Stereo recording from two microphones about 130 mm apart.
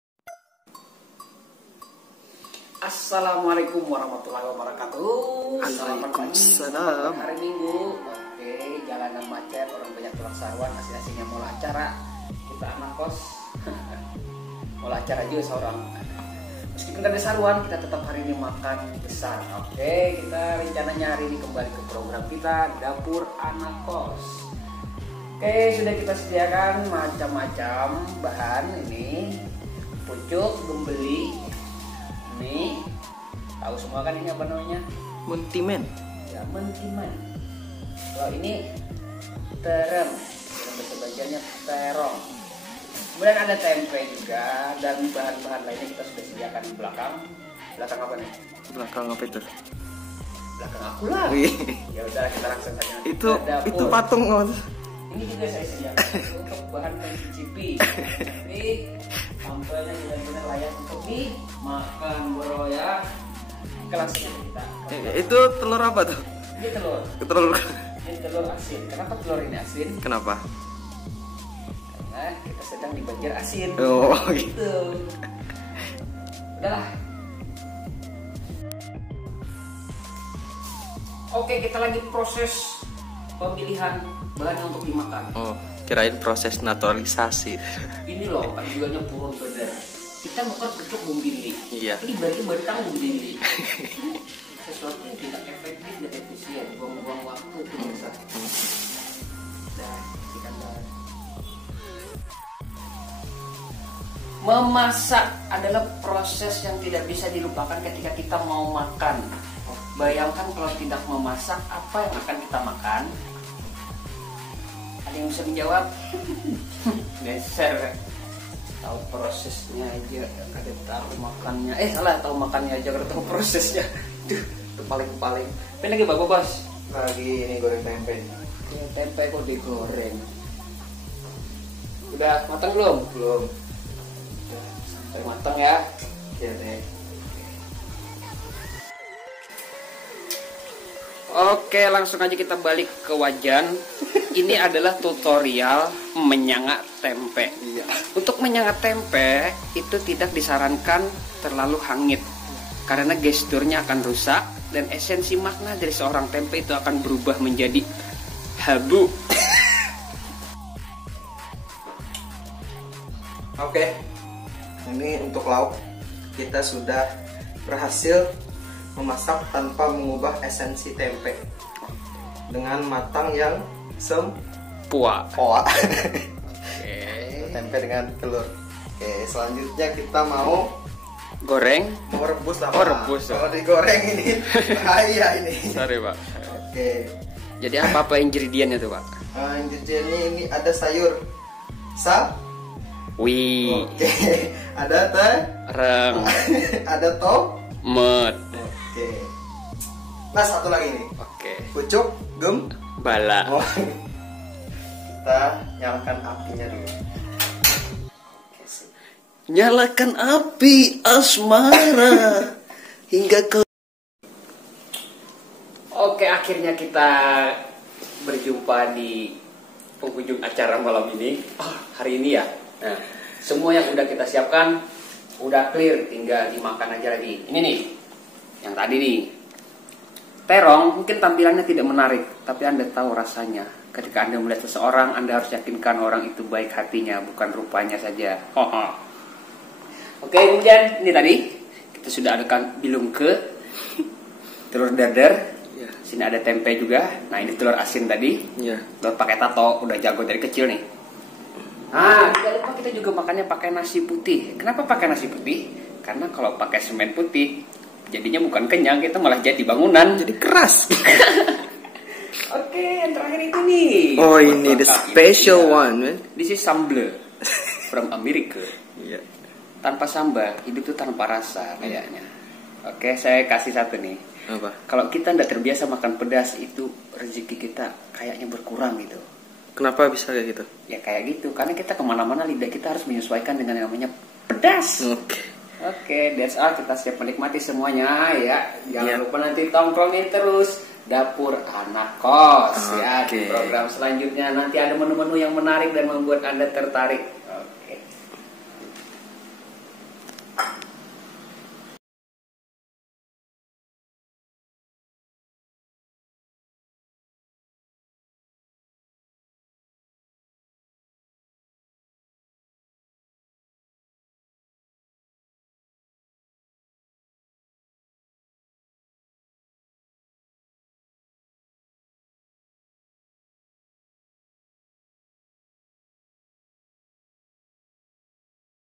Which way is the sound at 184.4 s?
10° left (ahead or behind).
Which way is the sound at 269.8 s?
5° right (ahead or behind).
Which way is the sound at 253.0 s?
15° right (ahead or behind).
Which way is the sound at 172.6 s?
15° right (ahead or behind).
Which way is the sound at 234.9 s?
10° left (ahead or behind).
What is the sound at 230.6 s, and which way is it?
Speech, 15° left (ahead or behind).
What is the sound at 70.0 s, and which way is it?
Speech, 15° left (ahead or behind).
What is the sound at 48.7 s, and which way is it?
Speech, 5° left (ahead or behind).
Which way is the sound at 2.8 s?
15° right (ahead or behind).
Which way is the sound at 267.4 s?
15° left (ahead or behind).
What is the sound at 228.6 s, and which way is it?
Speech, centre (ahead or behind).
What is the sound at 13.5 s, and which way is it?
Music, centre (ahead or behind).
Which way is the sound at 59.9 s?
Centre (ahead or behind).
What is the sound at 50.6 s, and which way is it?
Speech, centre (ahead or behind).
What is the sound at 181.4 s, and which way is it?
Speech, 10° left (ahead or behind).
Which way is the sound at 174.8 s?
5° left (ahead or behind).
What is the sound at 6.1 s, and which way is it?
A woman's voice, 10° left (ahead or behind).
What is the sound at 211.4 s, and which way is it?
Speech, centre (ahead or behind).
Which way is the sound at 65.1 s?
10° left (ahead or behind).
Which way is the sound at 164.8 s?
Centre (ahead or behind).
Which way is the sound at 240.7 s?
15° right (ahead or behind).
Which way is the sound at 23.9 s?
Centre (ahead or behind).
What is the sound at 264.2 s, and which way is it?
Speech, 10° left (ahead or behind).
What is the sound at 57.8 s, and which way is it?
Speech, 10° left (ahead or behind).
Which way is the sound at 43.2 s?
Centre (ahead or behind).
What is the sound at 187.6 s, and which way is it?
Speech, 10° left (ahead or behind).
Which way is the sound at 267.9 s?
Centre (ahead or behind).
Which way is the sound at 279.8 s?
5° left (ahead or behind).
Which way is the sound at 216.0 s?
5° right (ahead or behind).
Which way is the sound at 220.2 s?
5° right (ahead or behind).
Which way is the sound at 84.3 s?
Centre (ahead or behind).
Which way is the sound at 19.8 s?
Centre (ahead or behind).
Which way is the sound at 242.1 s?
Centre (ahead or behind).